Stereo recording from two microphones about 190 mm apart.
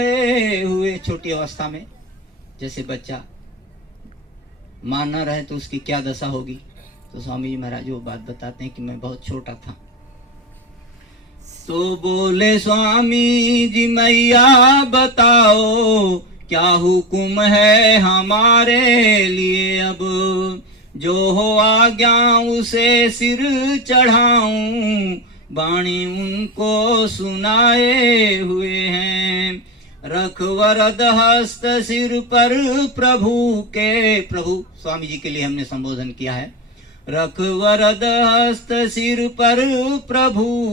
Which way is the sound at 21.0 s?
65° left (ahead or behind).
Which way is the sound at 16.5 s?
65° left (ahead or behind).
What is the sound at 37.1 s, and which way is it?
Mantra, 65° left (ahead or behind).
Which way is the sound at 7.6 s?
65° left (ahead or behind).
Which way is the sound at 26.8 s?
65° left (ahead or behind).